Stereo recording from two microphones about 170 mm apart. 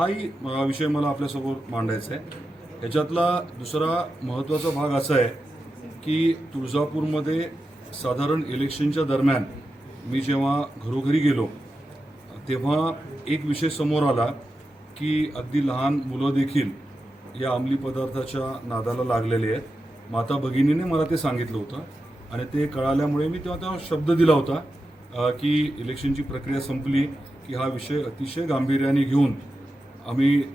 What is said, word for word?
हाही विषय मला आपल्यासमोर मांडायचा आहे। ह्याच्यातला दुसरा महत्त्वाचा भाग असा आहे की तुळजापूरमध्ये साधारण इलेक्शनच्या दरम्यान मी जेव्हा घरोघरी गेलो तेव्हा एक विषय समोर आला की अगदी लहान मुलं देखील या अंमली पदार्थाच्या नादाला लागलेले आहेत। माता भगिनीने मला ते सांगितलं होतं आणि ते कळाल्यामुळे मी तेव्हा तेव्हा शब्द दिला होता की इलेक्शनची प्रक्रिया संपली की हा विषय अतिशय गांभीर्याने घेऊन आम्ही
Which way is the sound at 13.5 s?
35° left (ahead or behind).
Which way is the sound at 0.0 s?
35° left (ahead or behind).